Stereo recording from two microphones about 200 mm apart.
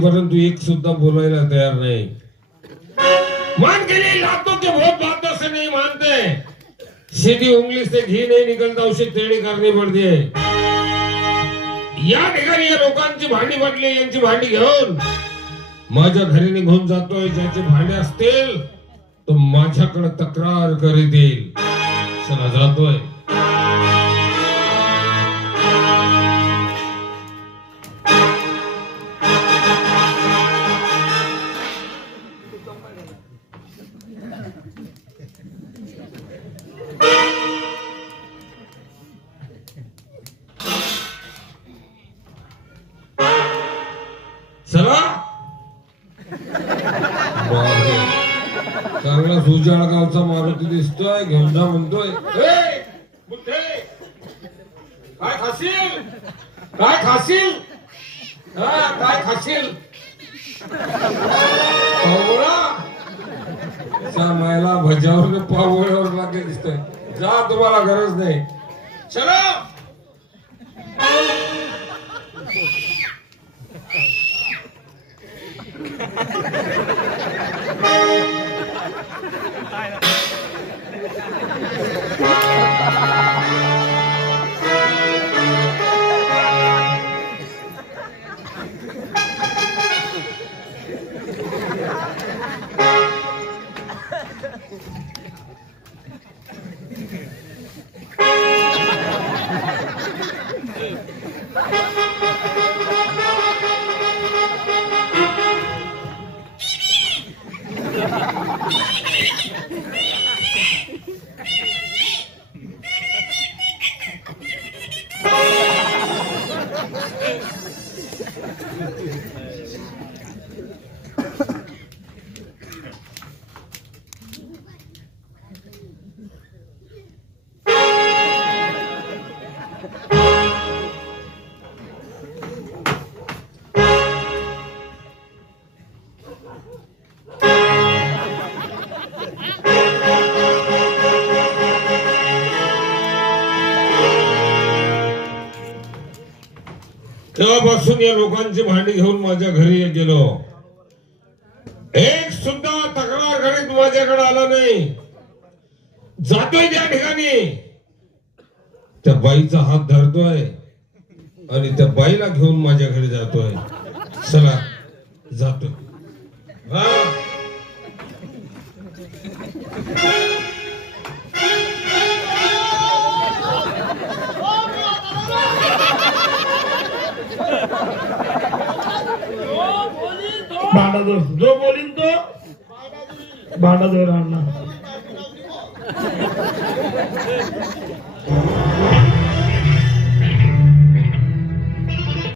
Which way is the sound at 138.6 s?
40° right (ahead or behind).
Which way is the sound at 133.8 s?
30° left (ahead or behind).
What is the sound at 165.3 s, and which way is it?
Speech, 40° left (ahead or behind).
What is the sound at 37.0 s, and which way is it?
Music, 30° left (ahead or behind).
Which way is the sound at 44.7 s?
30° left (ahead or behind).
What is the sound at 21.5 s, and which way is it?
Music, 35° left (ahead or behind).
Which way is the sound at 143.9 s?
35° left (ahead or behind).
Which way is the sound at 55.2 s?
25° left (ahead or behind).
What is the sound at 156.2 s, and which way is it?
Speech, 35° left (ahead or behind).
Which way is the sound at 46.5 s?
65° right (ahead or behind).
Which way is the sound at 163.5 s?
45° right (ahead or behind).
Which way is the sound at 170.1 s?
40° left (ahead or behind).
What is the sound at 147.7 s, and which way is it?
A man's voice, 35° left (ahead or behind).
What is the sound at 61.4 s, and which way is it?
Music, 20° left (ahead or behind).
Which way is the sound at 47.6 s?
25° left (ahead or behind).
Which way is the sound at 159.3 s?
35° left (ahead or behind).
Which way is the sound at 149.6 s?
35° left (ahead or behind).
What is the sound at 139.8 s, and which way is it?
Music, 30° left (ahead or behind).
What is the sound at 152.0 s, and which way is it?
Speech, 35° left (ahead or behind).